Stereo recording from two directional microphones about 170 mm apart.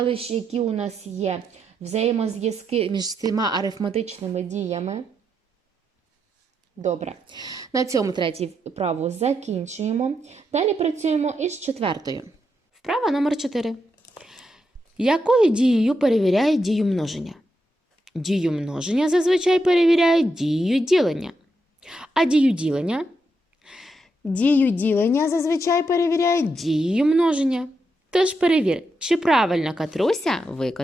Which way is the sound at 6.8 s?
40° right (ahead or behind).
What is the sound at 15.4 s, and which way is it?
A woman's voice, 5° right (ahead or behind).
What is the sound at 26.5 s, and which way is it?
A woman's voice, centre (ahead or behind).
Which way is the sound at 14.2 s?
Centre (ahead or behind).